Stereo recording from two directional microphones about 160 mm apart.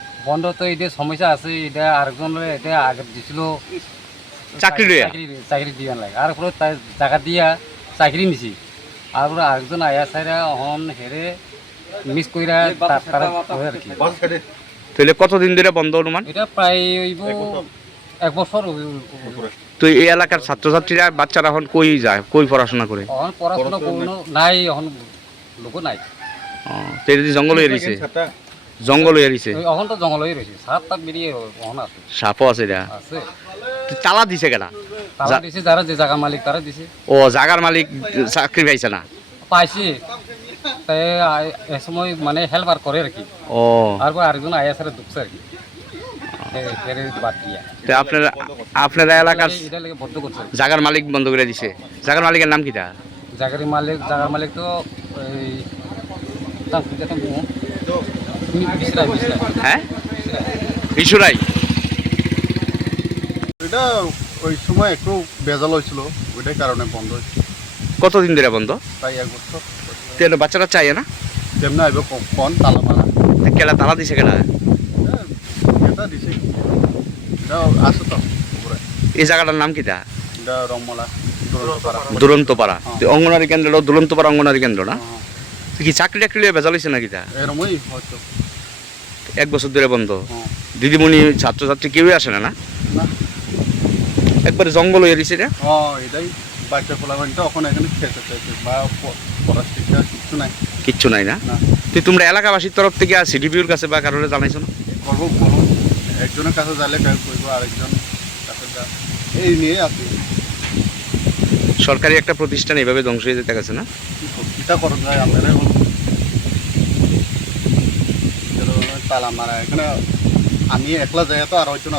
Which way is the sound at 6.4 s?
30° left (ahead or behind).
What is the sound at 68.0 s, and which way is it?
Speech, 5° left (ahead or behind).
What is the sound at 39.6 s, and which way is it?
A man's voice, 35° left (ahead or behind).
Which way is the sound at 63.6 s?
30° left (ahead or behind).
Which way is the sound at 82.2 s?
5° right (ahead or behind).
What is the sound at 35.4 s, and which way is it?
A man's voice, 30° left (ahead or behind).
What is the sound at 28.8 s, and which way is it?
Speech, 15° left (ahead or behind).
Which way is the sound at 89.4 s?
Centre (ahead or behind).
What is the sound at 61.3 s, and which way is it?
Vehicle, 40° left (ahead or behind).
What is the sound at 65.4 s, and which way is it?
Speech, 25° left (ahead or behind).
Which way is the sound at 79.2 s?
5° right (ahead or behind).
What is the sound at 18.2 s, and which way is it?
Speech, 25° left (ahead or behind).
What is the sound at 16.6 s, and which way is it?
Speech, 35° left (ahead or behind).